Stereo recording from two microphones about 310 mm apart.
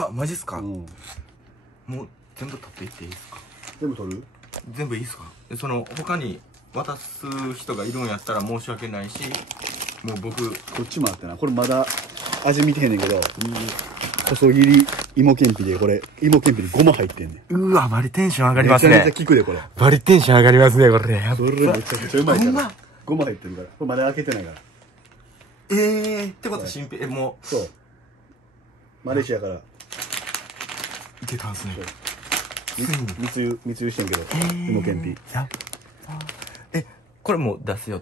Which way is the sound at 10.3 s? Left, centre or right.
Centre.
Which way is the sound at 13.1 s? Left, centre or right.
Centre.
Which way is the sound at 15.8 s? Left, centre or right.
Right.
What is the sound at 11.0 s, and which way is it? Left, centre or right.
Speech, centre.